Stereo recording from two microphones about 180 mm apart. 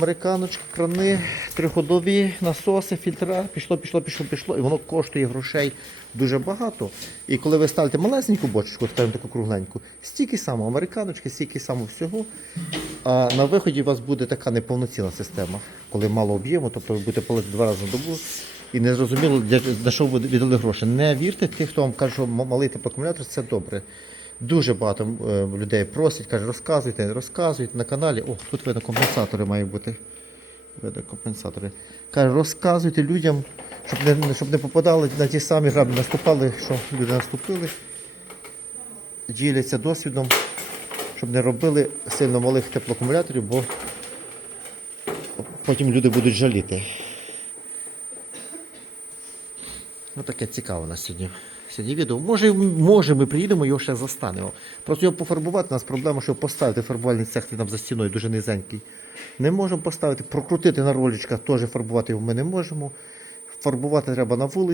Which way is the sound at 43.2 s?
30° right (ahead or behind).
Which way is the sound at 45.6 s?
50° right (ahead or behind).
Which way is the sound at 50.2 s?
30° right (ahead or behind).